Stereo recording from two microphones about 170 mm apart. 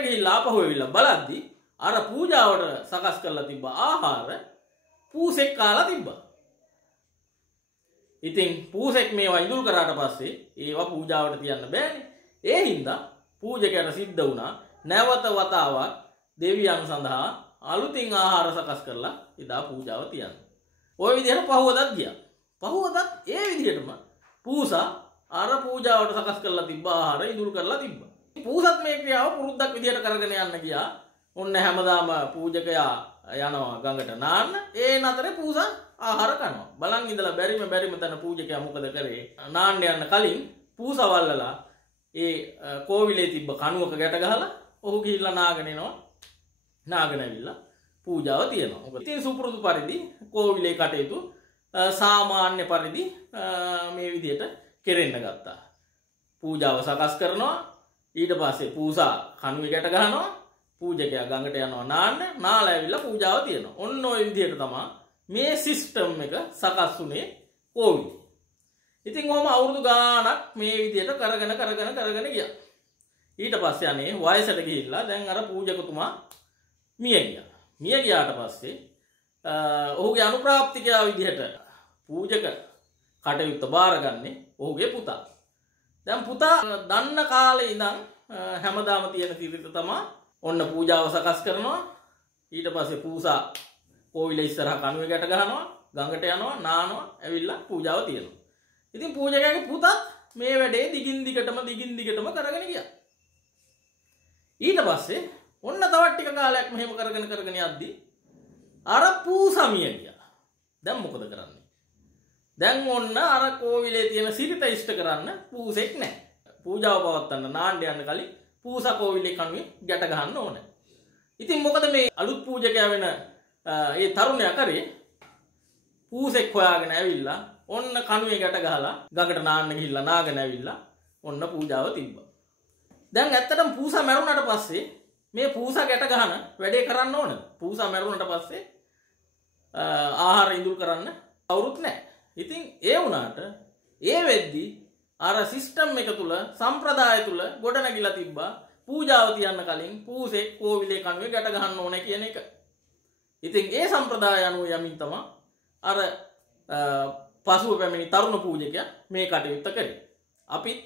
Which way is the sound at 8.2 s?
15° left (ahead or behind).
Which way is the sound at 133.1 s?
15° left (ahead or behind).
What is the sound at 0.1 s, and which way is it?
A man's voice, 15° left (ahead or behind).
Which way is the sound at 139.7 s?
15° left (ahead or behind).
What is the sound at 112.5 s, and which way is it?
Speech, 15° left (ahead or behind).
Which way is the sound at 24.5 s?
15° left (ahead or behind).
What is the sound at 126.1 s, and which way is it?
A man's voice, 15° left (ahead or behind).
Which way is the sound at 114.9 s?
15° left (ahead or behind).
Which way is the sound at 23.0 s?
15° left (ahead or behind).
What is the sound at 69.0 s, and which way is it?
Speech, 15° left (ahead or behind).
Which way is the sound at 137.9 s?
15° left (ahead or behind).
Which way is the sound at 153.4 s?
15° left (ahead or behind).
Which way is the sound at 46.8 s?
15° left (ahead or behind).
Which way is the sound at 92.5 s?
15° left (ahead or behind).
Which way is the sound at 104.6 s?
15° left (ahead or behind).